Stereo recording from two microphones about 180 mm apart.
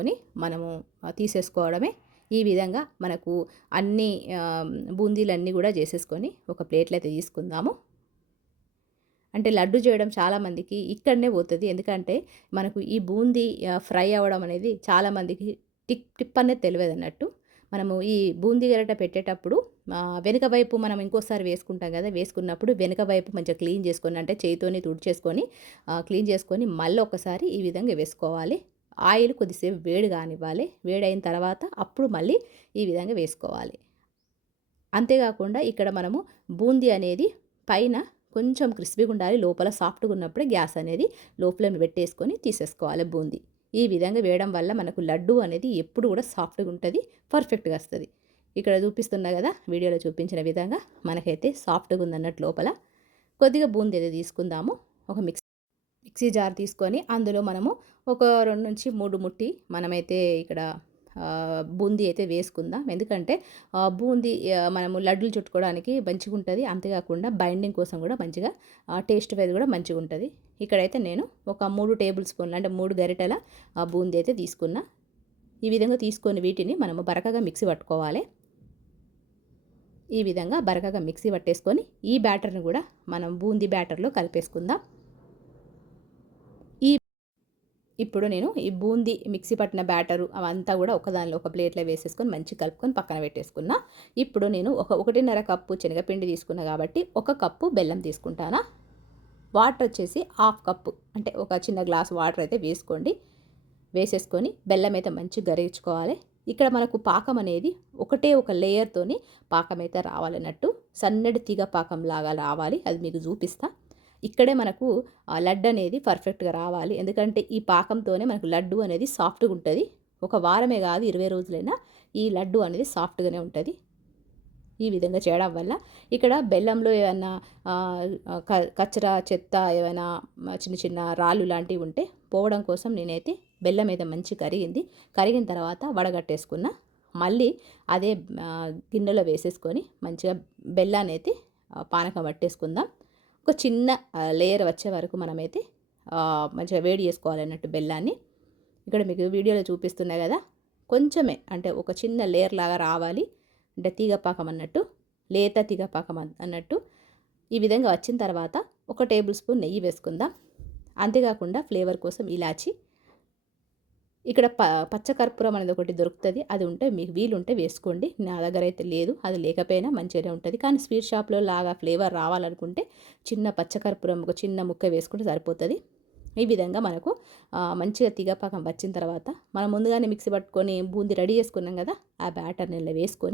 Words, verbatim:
మనము తీసేసుకోవడమే. ఈ విధంగా మనకు అన్ని బూందీలన్నీ కూడా చేసేసుకొని ఒక ప్లేట్లో అయితే తీసుకుందాము. అంటే లడ్డు చేయడం చాలామందికి ఇక్కడనే పోతుంది, ఎందుకంటే మనకు ఈ బూందీ ఫ్రై అవ్వడం అనేది చాలామందికి టిప్ టిప్ అనేది తెలియదు అన్నట్టు. మనము ఈ బూందీ గరిట పెట్టేటప్పుడు వెనుక వైపు మనం ఇంకోసారి వేసుకుంటాం కదా, వేసుకున్నప్పుడు వెనుక వైపు మంచిగా క్లీన్ చేసుకొని, అంటే చేతితోని తుడిచేసుకొని క్లీన్ చేసుకొని మళ్ళీ ఒకసారి ఈ విధంగా వేసుకోవాలి. ఆయిల్ కొద్దిసేపు వేడి కానివ్వాలి. వేడైన తర్వాత అప్పుడు మళ్ళీ ఈ విధంగా వేసుకోవాలి. అంతేకాకుండా ఇక్కడ మనము బూందీ అనేది పైన కొంచెం క్రిస్పీగా ఉండాలి, లోపల సాఫ్ట్గా ఉన్నప్పుడే గ్యాస్ అనేది లో ఫ్లేమ్ పెట్టేసుకొని తీసేసుకోవాలి బూందీ. ఈ విధంగా వేయడం వల్ల మనకు లడ్డు అనేది ఎప్పుడు కూడా సాఫ్ట్గా ఉంటుంది, పర్ఫెక్ట్గా వస్తుంది. ఇక్కడ చూపిస్తున్నా కదా, వీడియోలో చూపించిన విధంగా మనకైతే సాఫ్ట్గా ఉందన్నట్టు. లోపల కొద్దిగా బూందీ అయితే తీసుకుందాము. ఒక మిక్సీ మిక్సీ జార్ తీసుకొని అందులో మనము ఒక రెండు నుంచి మూడు ముట్టి మనమైతే ఇక్కడ బూందీ అయితే వేసుకుందాం. ఎందుకంటే బూందీ మనము లడ్డులు చుట్టుకోవడానికి మంచిగా ఉంటుంది, అంతేకాకుండా బైండింగ్ కోసం కూడా మంచిగా టేస్ట్ వైజ్ కూడా మంచిగా ఉంటుంది. ఇక్కడైతే నేను ఒక మూడు టేబుల్ స్పూన్లు అంటే మూడు గరిటెల బూందీ అయితే తీసుకున్నా. ఈ విధంగా తీసుకొని వీటిని మనము బరకగా మిక్సీ పట్టుకోవాలి. ఈ విధంగా బరకగా మిక్సీ పట్టేసుకొని ఈ బ్యాటర్ని కూడా మనం బూందీ బ్యాటర్లో కలిపేసుకుందాం. ఇప్పుడు నేను ఈ బూందీ మిక్సీ పట్టిన బ్యాటరు అవంతా కూడా ఒకదానిలో ఒక ప్లేట్లో వేసేసుకొని మంచి కలుపుకొని పక్కన పెట్టేసుకున్నా. ఇప్పుడు నేను ఒక ఒకటిన్నర కప్పు శనగపిండి తీసుకున్నా కాబట్టి ఒక కప్పు బెల్లం తీసుకుంటానా. వాటర్ వచ్చేసి హాఫ్ కప్పు, అంటే ఒక చిన్న గ్లాస్ వాటర్ అయితే వేసుకోండి. వేసేసుకొని బెల్లం అయితే మంచిగా గరిగించుకోవాలి. ఇక్కడ మనకు పాకం అనేది ఒకటే ఒక లేయర్తోని పాకం అయితే రావాలన్నట్టు, సన్నటి తీగ పాకం లాగా రావాలి. అది మీకు చూపిస్తా. ఇక్కడే మనకు లడ్డు అనేది పర్ఫెక్ట్గా రావాలి, ఎందుకంటే ఈ పాకంతోనే మనకు లడ్డు అనేది సాఫ్ట్గా ఉంటుంది. ఒక వారమే కాదు, ఇరవై రోజులైనా ఈ లడ్డు అనేది సాఫ్ట్గానే ఉంటుంది. ఈ విధంగా చేయడం వల్ల ఇక్కడ బెల్లంలో ఏమైనా కచ్చర చెత్త ఏమైనా చిన్న చిన్న రాళ్ళు లాంటివి ఉంటే పోవడం కోసం నేనైతే బెల్లం అయితే మంచి కరిగింది. కరిగిన తర్వాత వడగట్టేసుకున్న. మళ్ళీ అదే గిన్నెలో వేసేసుకొని మంచిగా బెల్లాన్ని అయితే పానకం పట్టేసుకుందాం. ఒక చిన్న లేయర్ వచ్చే వరకు మనమైతే మంచిగా వేడి చేసుకోవాలన్నట్టు బెల్లాన్ని. ఇక్కడ మీకు వీడియోలో చూపిస్తున్నాయి కదా, కొంచెమే అంటే ఒక చిన్న లేయర్ లాగా రావాలి, అంటే తీగపాకం అన్నట్టు, లేత తీగపాకం అన్నట్టు. ఈ విధంగా వచ్చిన తర్వాత ఒక టేబుల్ స్పూన్ నెయ్యి వేసుకుందాం. అంతేకాకుండా ఫ్లేవర్ కోసం ఇలాచి, ఇక్కడ ప పచ్చకర్పూరం అనేది ఒకటి దొరుకుతుంది, అది ఉంటే మీకు వీలుంటే వేసుకోండి. నా దగ్గర అయితే లేదు, అది లేకపోయినా మంచిగానే ఉంటుంది. కానీ స్వీట్ షాప్లో లాగా ఫ్లేవర్ రావాలనుకుంటే చిన్న పచ్చకర్పూరం ఒక చిన్న ముక్క వేసుకుంటే సరిపోతుంది. ఈ విధంగా మనకు మంచిగా తీగపాకం వచ్చిన తర్వాత మనం ముందుగానే మిక్సీ పట్టుకొని బూందీ రెడీ చేసుకున్నాం కదా, ఆ బ్యాటర్ నెల వేసుకొని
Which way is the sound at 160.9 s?
35° right (ahead or behind).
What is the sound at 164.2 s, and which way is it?
A woman's voice, 35° right (ahead or behind).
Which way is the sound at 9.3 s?
45° right (ahead or behind).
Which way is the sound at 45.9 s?
40° right (ahead or behind).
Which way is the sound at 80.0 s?
40° right (ahead or behind).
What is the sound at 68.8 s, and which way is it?
A woman's voice, 40° right (ahead or behind).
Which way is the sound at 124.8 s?
35° right (ahead or behind).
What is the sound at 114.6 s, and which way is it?
A woman's voice, 35° right (ahead or behind).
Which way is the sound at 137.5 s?
30° right (ahead or behind).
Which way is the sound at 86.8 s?
40° right (ahead or behind).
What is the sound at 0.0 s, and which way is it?
A woman's voice, 45° right (ahead or behind).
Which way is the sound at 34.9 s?
45° right (ahead or behind).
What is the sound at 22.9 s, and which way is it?
Speech, 45° right (ahead or behind).